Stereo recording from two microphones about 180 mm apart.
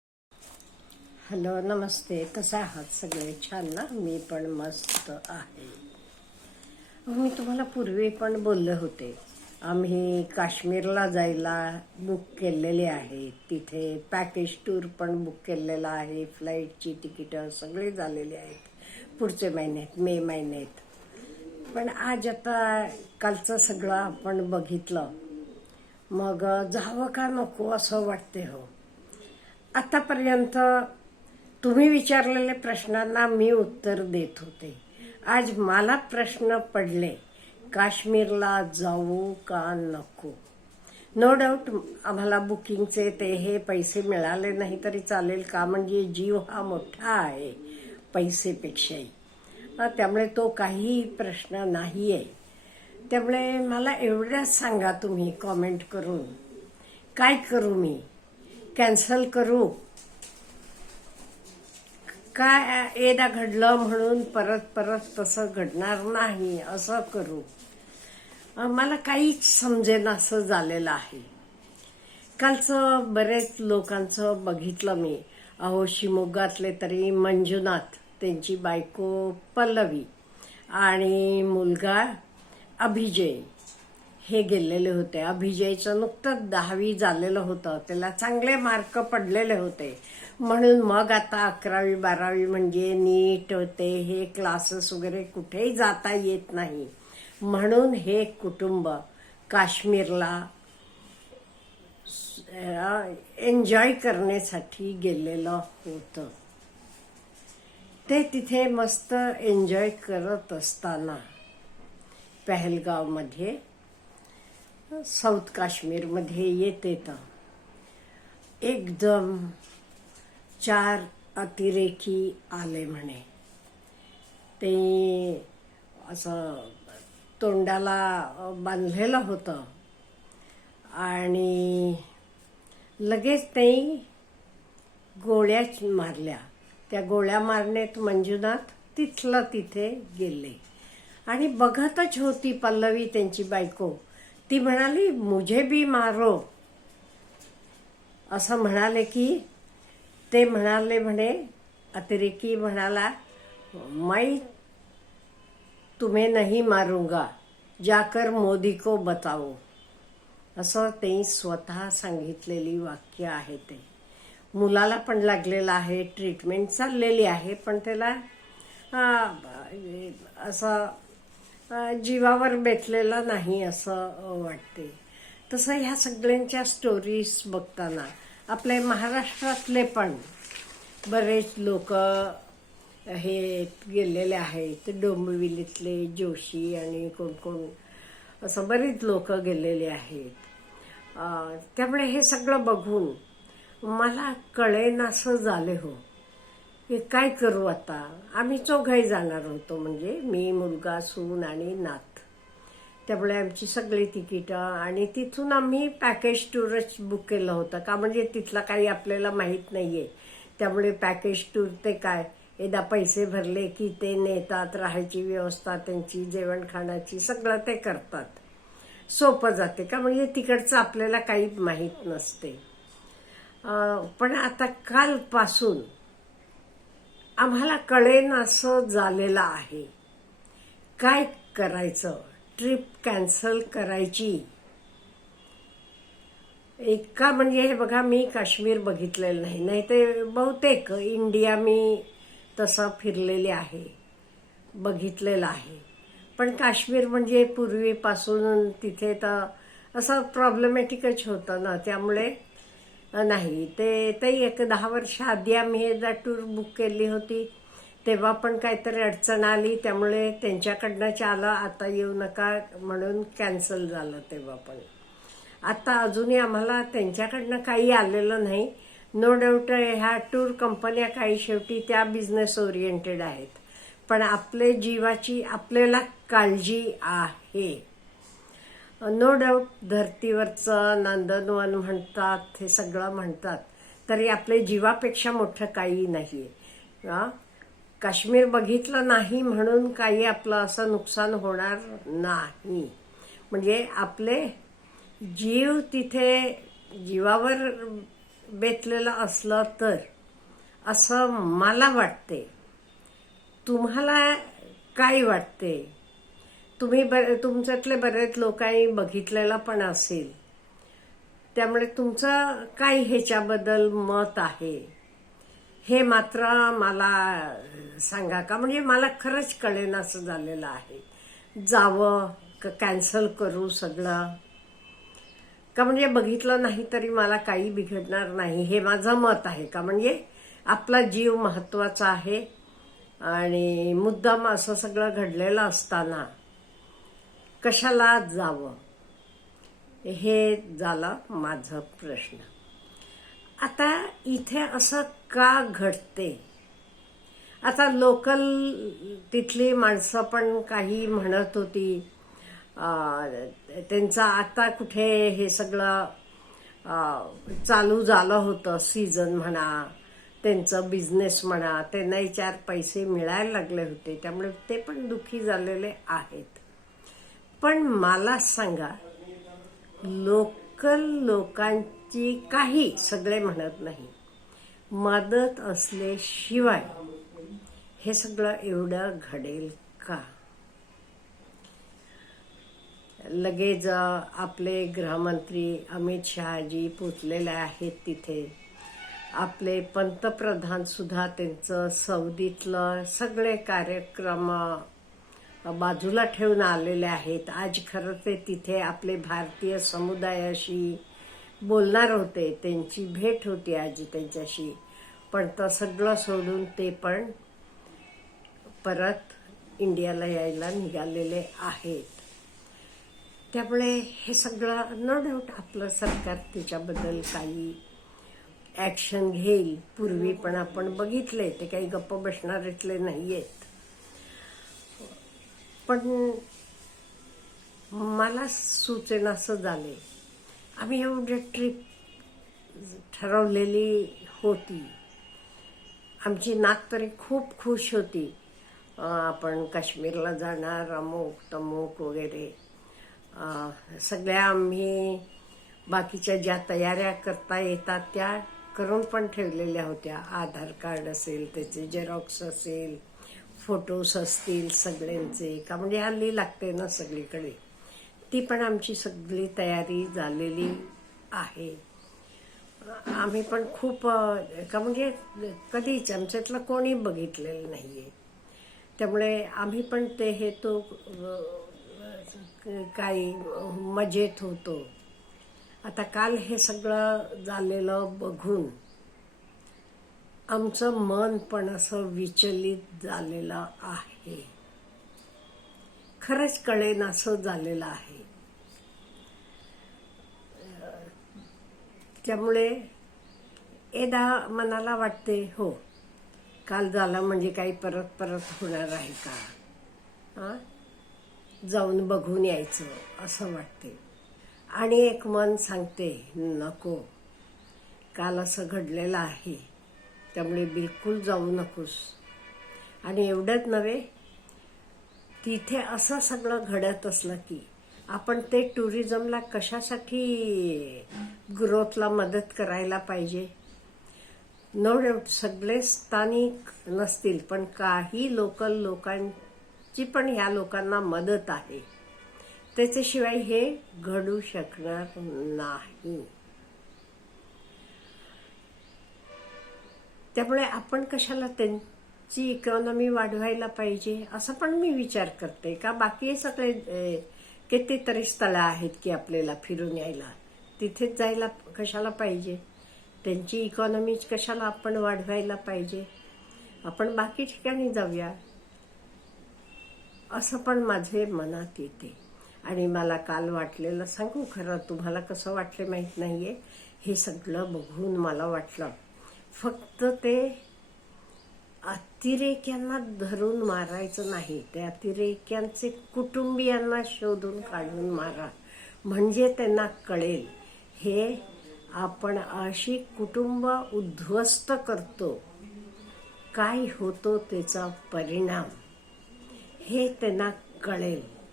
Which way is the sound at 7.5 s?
10° left (ahead or behind).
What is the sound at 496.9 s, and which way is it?
A woman's voice, 10° left (ahead or behind).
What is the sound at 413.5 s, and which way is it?
Speech, 10° left (ahead or behind).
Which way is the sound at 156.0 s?
10° left (ahead or behind).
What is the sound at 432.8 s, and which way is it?
Speech, 10° left (ahead or behind).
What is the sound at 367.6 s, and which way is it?
Speech, 10° left (ahead or behind).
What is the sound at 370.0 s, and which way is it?
Speech, 10° left (ahead or behind).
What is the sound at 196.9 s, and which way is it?
A woman's voice, 10° left (ahead or behind).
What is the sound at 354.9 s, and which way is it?
Speech, 10° left (ahead or behind).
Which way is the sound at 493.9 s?
10° left (ahead or behind).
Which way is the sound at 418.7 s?
10° left (ahead or behind).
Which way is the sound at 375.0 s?
10° left (ahead or behind).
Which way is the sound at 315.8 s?
10° left (ahead or behind).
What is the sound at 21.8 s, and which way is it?
A woman's voice, 10° left (ahead or behind).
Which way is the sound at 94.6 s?
10° left (ahead or behind).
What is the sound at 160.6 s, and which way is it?
A woman's voice, 10° left (ahead or behind).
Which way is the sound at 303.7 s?
10° left (ahead or behind).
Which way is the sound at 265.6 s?
10° left (ahead or behind).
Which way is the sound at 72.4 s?
10° left (ahead or behind).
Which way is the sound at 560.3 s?
10° left (ahead or behind).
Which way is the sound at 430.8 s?
10° left (ahead or behind).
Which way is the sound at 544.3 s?
10° left (ahead or behind).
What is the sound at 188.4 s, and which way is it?
A woman's voice, 10° left (ahead or behind).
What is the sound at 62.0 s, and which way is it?
A woman's voice, 10° left (ahead or behind).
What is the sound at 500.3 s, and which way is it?
Speech, 10° left (ahead or behind).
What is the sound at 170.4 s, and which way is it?
A woman's voice, 10° left (ahead or behind).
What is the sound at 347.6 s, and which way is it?
Speech, 10° left (ahead or behind).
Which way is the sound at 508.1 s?
10° left (ahead or behind).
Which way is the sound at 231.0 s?
10° left (ahead or behind).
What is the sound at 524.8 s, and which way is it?
Speech, 10° left (ahead or behind).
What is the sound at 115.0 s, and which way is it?
A woman's voice, 10° left (ahead or behind).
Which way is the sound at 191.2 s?
10° left (ahead or behind).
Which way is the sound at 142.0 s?
10° left (ahead or behind).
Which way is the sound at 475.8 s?
10° left (ahead or behind).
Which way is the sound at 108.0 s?
10° left (ahead or behind).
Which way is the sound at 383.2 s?
10° left (ahead or behind).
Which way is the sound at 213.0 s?
10° left (ahead or behind).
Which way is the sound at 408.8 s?
10° left (ahead or behind).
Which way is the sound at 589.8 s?
10° left (ahead or behind).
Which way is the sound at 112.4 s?
10° left (ahead or behind).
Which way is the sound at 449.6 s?
10° left (ahead or behind).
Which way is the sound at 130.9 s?
10° left (ahead or behind).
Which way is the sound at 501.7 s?
10° left (ahead or behind).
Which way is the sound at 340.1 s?
10° left (ahead or behind).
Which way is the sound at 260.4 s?
10° left (ahead or behind).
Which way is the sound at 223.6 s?
10° left (ahead or behind).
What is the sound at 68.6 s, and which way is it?
A woman's voice, 10° left (ahead or behind).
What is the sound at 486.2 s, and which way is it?
Speech, 10° left (ahead or behind).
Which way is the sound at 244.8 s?
10° left (ahead or behind).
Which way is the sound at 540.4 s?
10° left (ahead or behind).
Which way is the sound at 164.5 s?
10° left (ahead or behind).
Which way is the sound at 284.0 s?
10° left (ahead or behind).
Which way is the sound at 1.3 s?
10° left (ahead or behind).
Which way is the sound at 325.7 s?
10° left (ahead or behind).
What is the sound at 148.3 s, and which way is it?
A woman's voice, 10° left (ahead or behind).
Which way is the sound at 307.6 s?
10° left (ahead or behind).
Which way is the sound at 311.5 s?
10° left (ahead or behind).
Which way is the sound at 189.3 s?
10° left (ahead or behind).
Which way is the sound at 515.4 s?
10° left (ahead or behind).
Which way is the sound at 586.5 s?
10° left (ahead or behind).